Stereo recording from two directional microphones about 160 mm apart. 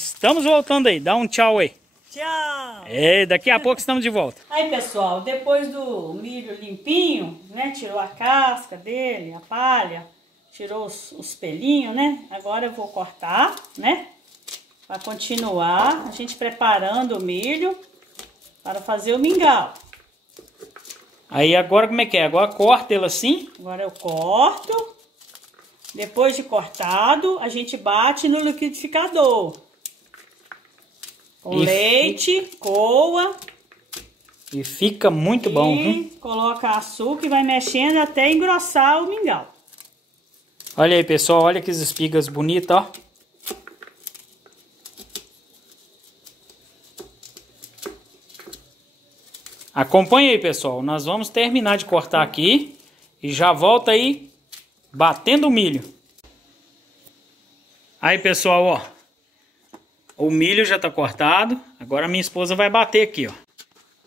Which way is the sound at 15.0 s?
30° right (ahead or behind).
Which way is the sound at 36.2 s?
35° right (ahead or behind).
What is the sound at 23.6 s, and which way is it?
Speech, 40° right (ahead or behind).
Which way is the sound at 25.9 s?
35° right (ahead or behind).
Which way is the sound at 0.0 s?
5° left (ahead or behind).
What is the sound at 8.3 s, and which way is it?
Speech, 35° right (ahead or behind).